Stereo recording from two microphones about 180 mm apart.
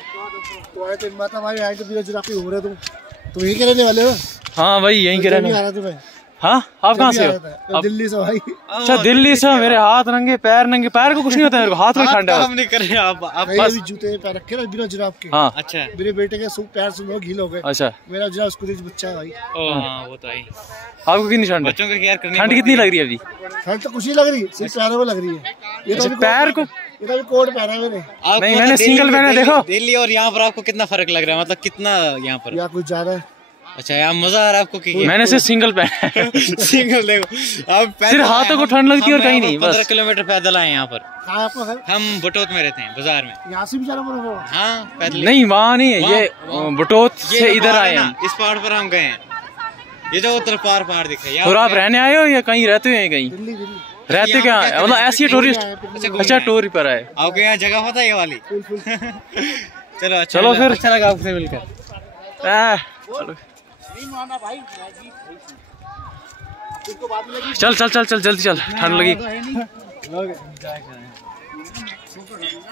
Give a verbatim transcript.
तो आए तो माता भाई आए तो बिना जुराफी घूम रहे तुम तुम यहीं के रहने वाले हो? हाँ भाई यहीं के रहने वाले। हाँ आप कहाँ से हो? दिल्ली से भाई। अच्छा दिल्ली से। मेरे हाथ नंगे पैर नंगे, पैर को कुछ नहीं होता है, हाथ में ठंडा है। हम नहीं कर रहे आप आप बस जूते पैर रखे ना बिना जुराब के। हाँ अच्छा। मेरे बेटे के सूप पैर सुबह गीले हो गए। अच्छा मेरा जुराब उसको बच्चा है भाई। हाँ वो तो है। आपको कितनी ठंड? बच्चों का केयर करनी। ठंड कितनी लग रही है अभी? ठंड तो कुछ नहीं लग रही, सिर्फ पैरों में लग रही है। ये तो पैर को ये तो कोट पहना है मैंने। नहीं मैंने सिंगल पहना। देखो दिल्ली और यहाँ पर आपको कितना फर्क लग रहा है? मतलब कितना यहाँ पर? यहाँ कुछ ज्यादा है। अच्छा यार मजा आ रहा है आपको? कि मैंने सिर्फ सिंगल पहना है। सिंगल देखो आप सिर्फ हाथों को ठंड लगती है और कहीं नहीं। पंद्रह किलोमीटर पैदल आए यहाँ पर। हम बटोत में रहते हैं बाजार में। यहाँ से भी जाना पड़ेगा? हाँ पैदल। नहीं वहाँ नहीं है, ये बटोत से इधर आए हैं। इस पहाड़ पर हम गए हैं, ये जो उधर पार पहाड़ दिख रहा है। और आप रहने आए हो या कहीं रहते हुए कहीं रहते? क्या मतलब ऐसी टूरिस्ट? अच्छा टूर पर आए। आपको यहाँ जगह पता है ये वाली? चलो चलो फिर अच्छा लगा आपसे मिलकर। चल चल चल चल जल्दी चल, ठंड लगी।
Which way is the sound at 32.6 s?
40° left (ahead or behind).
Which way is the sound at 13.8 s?
90° left.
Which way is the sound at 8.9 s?
15° left (ahead or behind).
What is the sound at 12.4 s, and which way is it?
A man's voice, 35° left (ahead or behind).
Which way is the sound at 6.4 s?
15° left (ahead or behind).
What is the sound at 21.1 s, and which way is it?
A man's voice, 10° left (ahead or behind).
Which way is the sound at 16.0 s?
90° left.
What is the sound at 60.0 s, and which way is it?
A man's voice, 80° left.